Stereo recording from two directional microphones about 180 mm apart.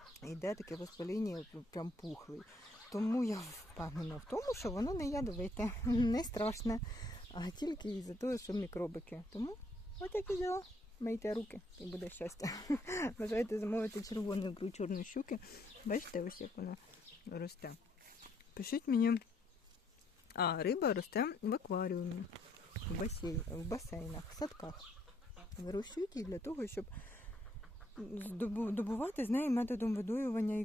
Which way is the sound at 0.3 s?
15° left (ahead or behind).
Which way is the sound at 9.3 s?
20° left (ahead or behind).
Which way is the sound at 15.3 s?
50° left (ahead or behind).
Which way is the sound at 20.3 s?
60° left (ahead or behind).